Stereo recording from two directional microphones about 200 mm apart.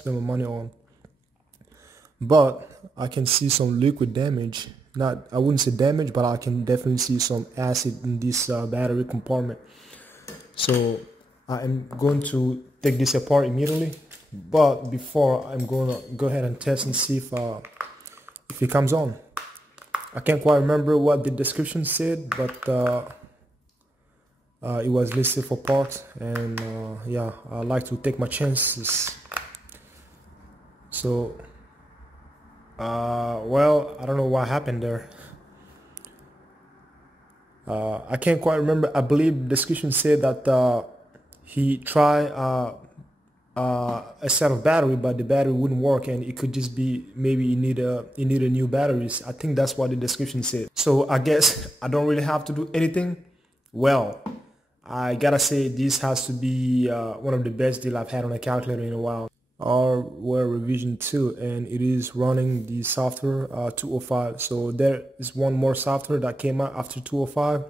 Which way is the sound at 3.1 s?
25° right (ahead or behind).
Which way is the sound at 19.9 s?
5° right (ahead or behind).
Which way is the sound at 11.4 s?
15° left (ahead or behind).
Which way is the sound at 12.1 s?
5° left (ahead or behind).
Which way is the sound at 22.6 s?
10° right (ahead or behind).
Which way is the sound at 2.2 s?
15° right (ahead or behind).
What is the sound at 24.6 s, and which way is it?
Speech, 10° right (ahead or behind).